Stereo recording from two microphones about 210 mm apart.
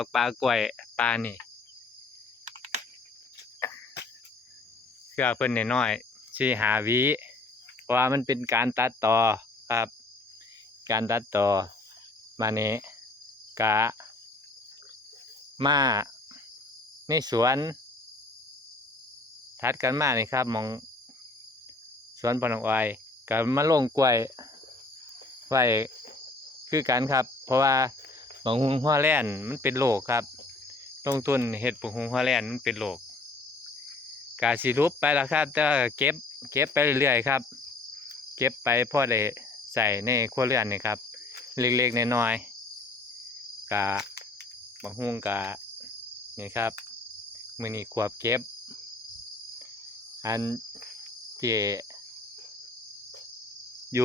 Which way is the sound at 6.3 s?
10° right (ahead or behind).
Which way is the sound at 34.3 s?
5° right (ahead or behind).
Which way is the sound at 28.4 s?
25° right (ahead or behind).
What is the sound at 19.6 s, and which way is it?
Speech, 15° right (ahead or behind).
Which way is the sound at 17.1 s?
20° right (ahead or behind).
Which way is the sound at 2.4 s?
35° right (ahead or behind).